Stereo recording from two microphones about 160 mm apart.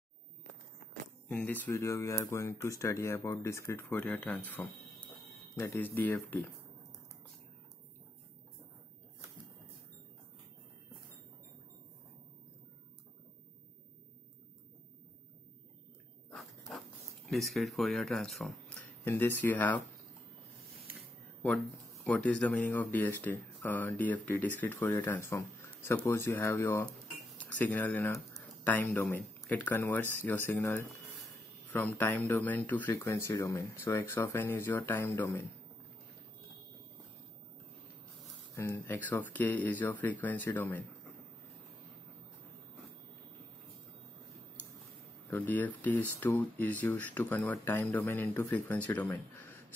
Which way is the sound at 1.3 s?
10° left (ahead or behind).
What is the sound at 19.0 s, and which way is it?
Speech, 15° left (ahead or behind).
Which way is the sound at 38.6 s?
15° left (ahead or behind).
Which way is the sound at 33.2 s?
20° left (ahead or behind).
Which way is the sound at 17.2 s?
Centre (ahead or behind).